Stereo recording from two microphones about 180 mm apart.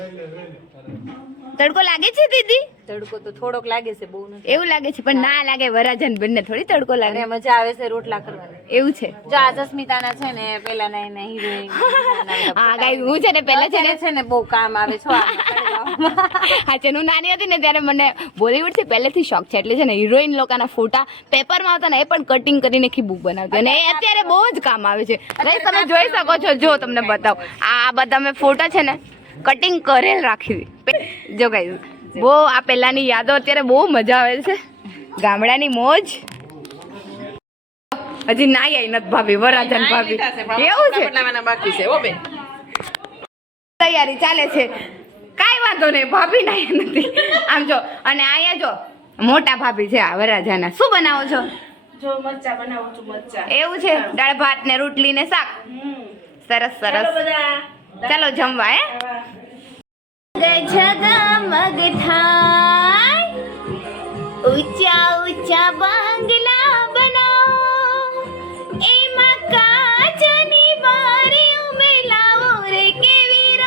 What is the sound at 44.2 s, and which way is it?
A woman's voice, 15° left (ahead or behind).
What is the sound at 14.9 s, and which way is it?
Speech, 35° left (ahead or behind).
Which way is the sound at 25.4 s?
20° left (ahead or behind).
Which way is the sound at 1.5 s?
45° left (ahead or behind).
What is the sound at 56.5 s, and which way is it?
A woman's voice, 10° left (ahead or behind).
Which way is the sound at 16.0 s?
25° left (ahead or behind).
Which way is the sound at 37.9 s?
10° left (ahead or behind).